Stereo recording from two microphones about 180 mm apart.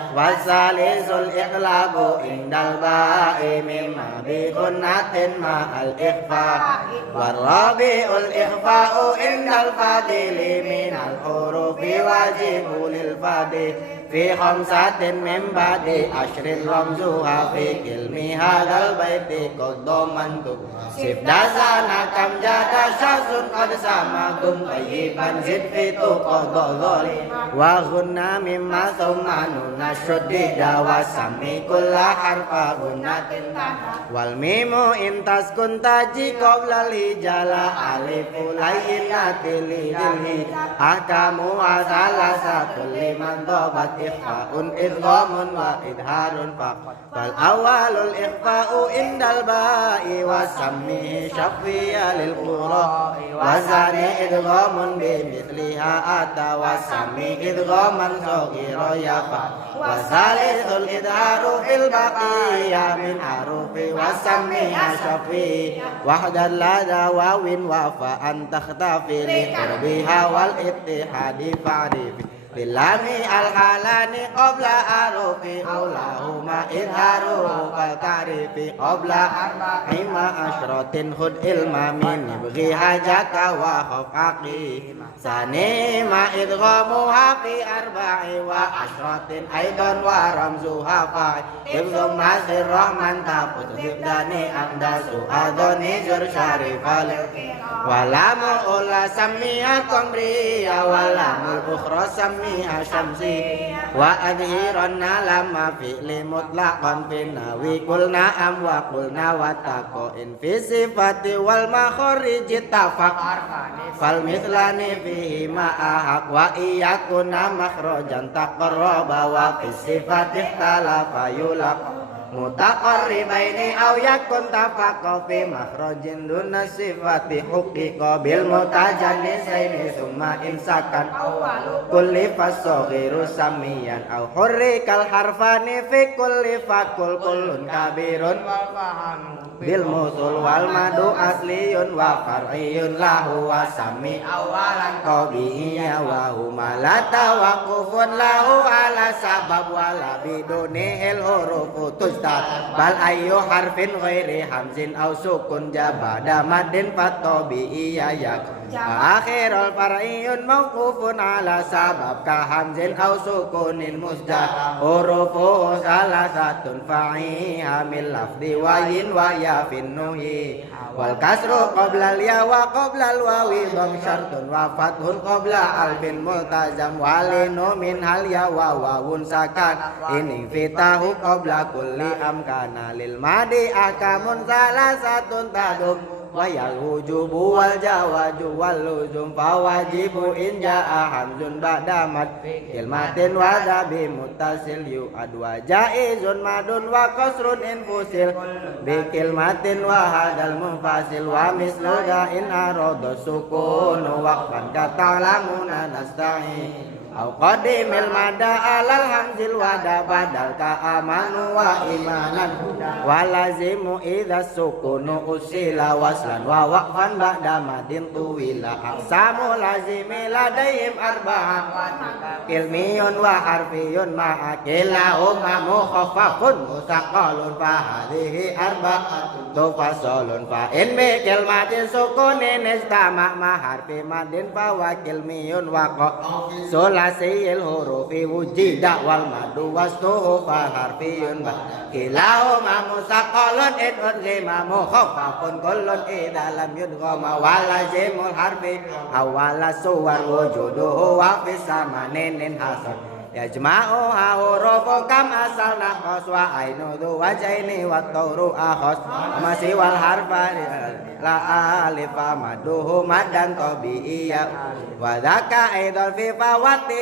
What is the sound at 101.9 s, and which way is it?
A man's voice, 60° left (ahead or behind).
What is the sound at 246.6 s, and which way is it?
Music, 60° left (ahead or behind).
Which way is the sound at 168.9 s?
60° left (ahead or behind).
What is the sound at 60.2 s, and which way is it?
Mantra, 55° left (ahead or behind).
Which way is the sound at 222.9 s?
60° left (ahead or behind).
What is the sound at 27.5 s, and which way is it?
Music, 55° left (ahead or behind).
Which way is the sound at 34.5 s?
55° left (ahead or behind).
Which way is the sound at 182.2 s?
50° left (ahead or behind).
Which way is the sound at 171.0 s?
60° left (ahead or behind).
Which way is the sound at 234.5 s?
60° left (ahead or behind).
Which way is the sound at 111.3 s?
55° left (ahead or behind).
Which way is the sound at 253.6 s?
65° left (ahead or behind).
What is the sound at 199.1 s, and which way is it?
Music, 60° left (ahead or behind).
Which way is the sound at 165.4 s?
60° left (ahead or behind).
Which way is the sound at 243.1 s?
60° left (ahead or behind).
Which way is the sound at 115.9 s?
55° left (ahead or behind).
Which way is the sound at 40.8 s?
55° left (ahead or behind).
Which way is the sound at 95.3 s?
60° left (ahead or behind).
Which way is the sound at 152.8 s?
60° left (ahead or behind).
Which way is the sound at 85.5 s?
55° left (ahead or behind).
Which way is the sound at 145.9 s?
60° left (ahead or behind).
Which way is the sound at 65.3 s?
55° left (ahead or behind).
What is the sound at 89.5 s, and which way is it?
A man's voice, 55° left (ahead or behind).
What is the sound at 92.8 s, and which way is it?
A man's voice, 55° left (ahead or behind).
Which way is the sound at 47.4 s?
55° left (ahead or behind).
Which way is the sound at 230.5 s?
60° left (ahead or behind).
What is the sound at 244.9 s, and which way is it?
Music, 60° left (ahead or behind).